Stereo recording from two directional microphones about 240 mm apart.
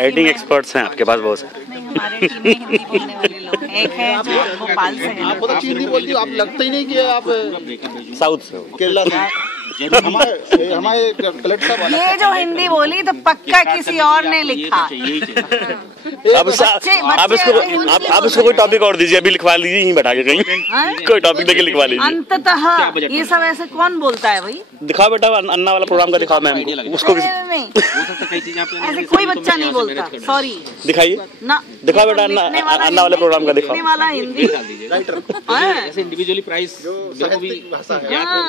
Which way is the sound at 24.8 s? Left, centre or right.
Right.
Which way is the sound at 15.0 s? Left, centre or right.
Left.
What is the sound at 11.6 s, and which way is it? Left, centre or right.
A woman's voice, centre.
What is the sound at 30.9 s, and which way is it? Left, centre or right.
A man's voice, right.